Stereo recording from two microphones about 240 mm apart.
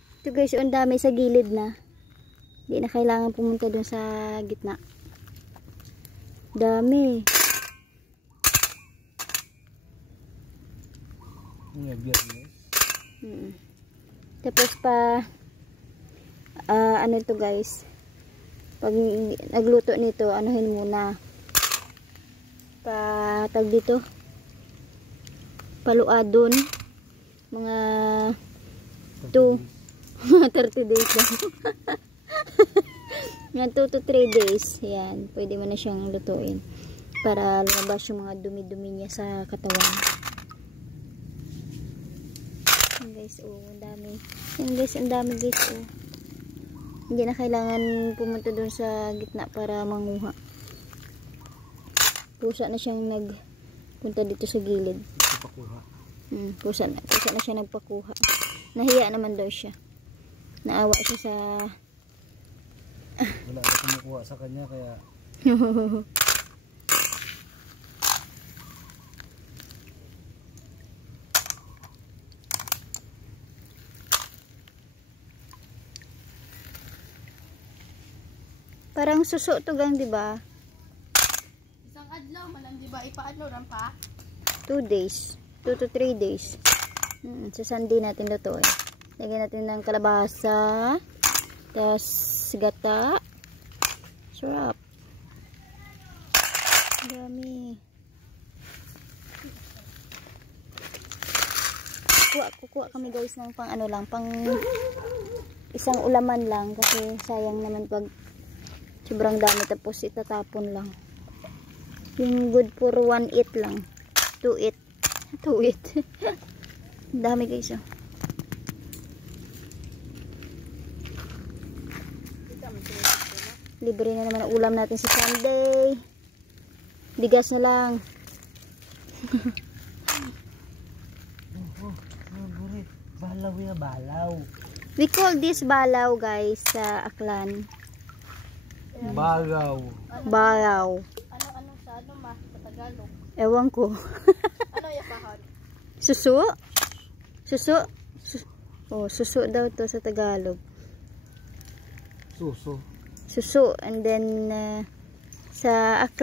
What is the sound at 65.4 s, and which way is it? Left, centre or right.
Speech, right.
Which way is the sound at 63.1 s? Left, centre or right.
Right.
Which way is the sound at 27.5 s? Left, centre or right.
Right.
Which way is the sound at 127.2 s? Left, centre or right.
Centre.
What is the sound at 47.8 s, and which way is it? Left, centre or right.
Speech, left.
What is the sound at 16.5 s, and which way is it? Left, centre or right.
Speech, centre.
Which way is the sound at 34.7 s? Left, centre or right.
Right.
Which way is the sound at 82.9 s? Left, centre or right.
Centre.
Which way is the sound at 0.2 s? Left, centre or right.
Centre.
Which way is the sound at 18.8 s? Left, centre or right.
Right.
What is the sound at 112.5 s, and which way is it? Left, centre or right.
A woman's voice, centre.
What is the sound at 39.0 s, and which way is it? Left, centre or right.
Speech, centre.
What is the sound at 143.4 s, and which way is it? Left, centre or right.
Speech, centre.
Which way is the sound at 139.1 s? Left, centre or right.
Centre.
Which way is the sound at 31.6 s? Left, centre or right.
Centre.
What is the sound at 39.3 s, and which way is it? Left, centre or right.
A woman's voice, centre.